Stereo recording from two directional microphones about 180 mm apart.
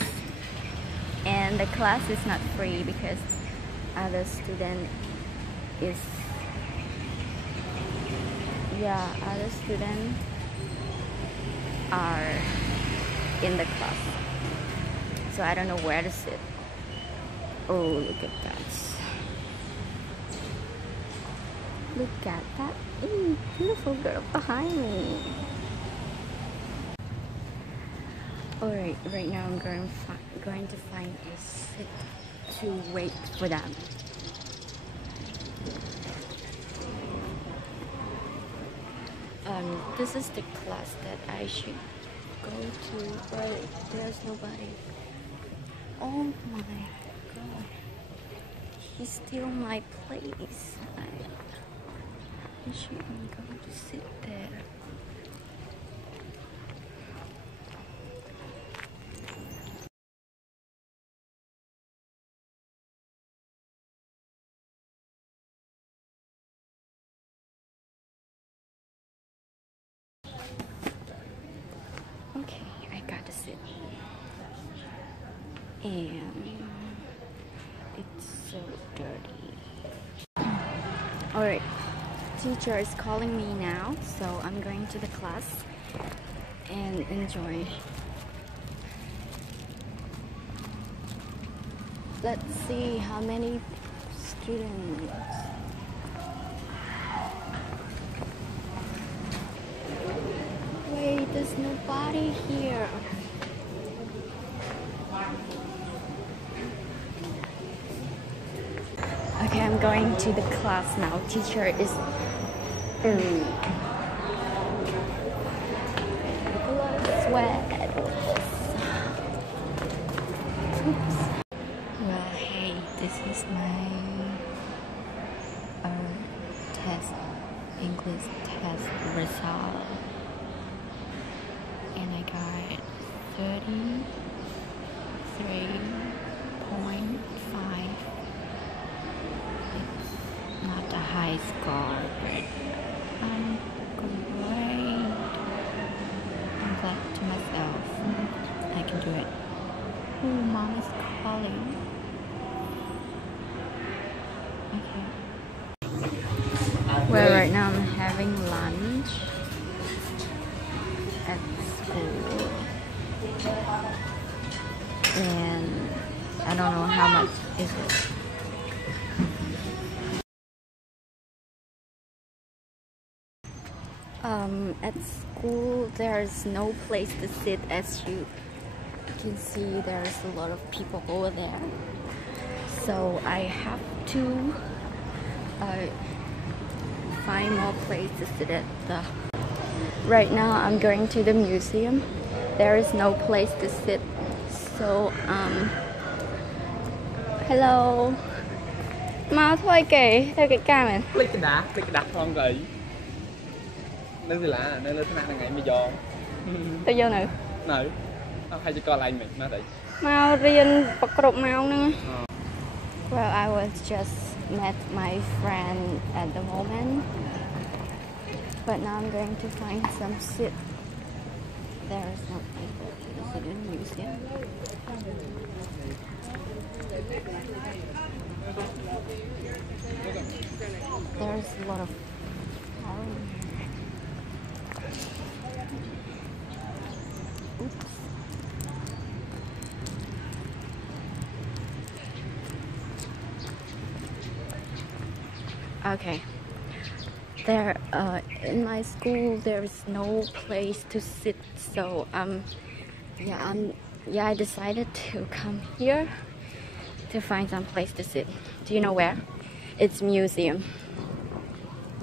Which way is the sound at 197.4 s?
5° right (ahead or behind).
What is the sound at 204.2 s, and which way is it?
Speech, 25° left (ahead or behind).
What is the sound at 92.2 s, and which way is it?
Speech, centre (ahead or behind).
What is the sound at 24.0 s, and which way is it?
Speech, 15° right (ahead or behind).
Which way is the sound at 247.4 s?
10° right (ahead or behind).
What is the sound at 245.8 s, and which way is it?
A woman's voice, centre (ahead or behind).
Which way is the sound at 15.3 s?
5° right (ahead or behind).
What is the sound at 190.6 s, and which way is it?
A woman's voice, 5° left (ahead or behind).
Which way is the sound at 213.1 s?
5° right (ahead or behind).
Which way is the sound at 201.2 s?
20° left (ahead or behind).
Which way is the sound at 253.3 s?
15° right (ahead or behind).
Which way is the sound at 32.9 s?
10° right (ahead or behind).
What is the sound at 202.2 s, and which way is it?
Speech, 30° left (ahead or behind).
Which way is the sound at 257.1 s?
5° right (ahead or behind).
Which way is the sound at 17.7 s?
15° right (ahead or behind).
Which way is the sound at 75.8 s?
Centre (ahead or behind).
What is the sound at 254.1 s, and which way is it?
A woman's voice, 5° right (ahead or behind).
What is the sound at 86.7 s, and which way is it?
Speech, centre (ahead or behind).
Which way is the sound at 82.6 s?
10° right (ahead or behind).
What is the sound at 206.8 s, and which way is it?
A woman's voice, 5° left (ahead or behind).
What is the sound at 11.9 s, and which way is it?
Speech, 5° right (ahead or behind).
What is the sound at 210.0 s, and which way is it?
Speech, 10° left (ahead or behind).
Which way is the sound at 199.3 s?
5° left (ahead or behind).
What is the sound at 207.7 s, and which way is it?
Speech, 25° left (ahead or behind).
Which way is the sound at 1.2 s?
5° right (ahead or behind).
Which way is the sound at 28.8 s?
5° right (ahead or behind).